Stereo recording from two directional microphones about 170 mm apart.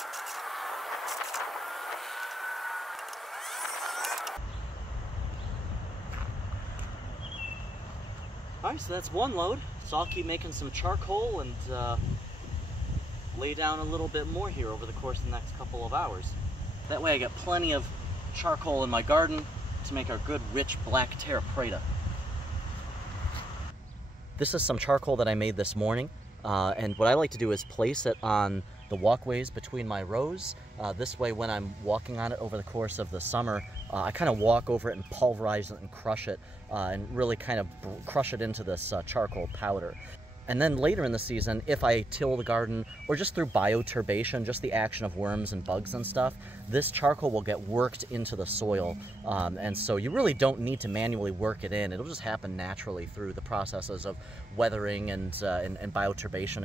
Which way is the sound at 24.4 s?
10° right (ahead or behind).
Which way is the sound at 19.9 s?
10° right (ahead or behind).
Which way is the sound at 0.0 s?
Centre (ahead or behind).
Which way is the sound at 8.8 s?
20° right (ahead or behind).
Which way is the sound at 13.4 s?
20° right (ahead or behind).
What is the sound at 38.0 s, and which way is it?
Speech, 10° right (ahead or behind).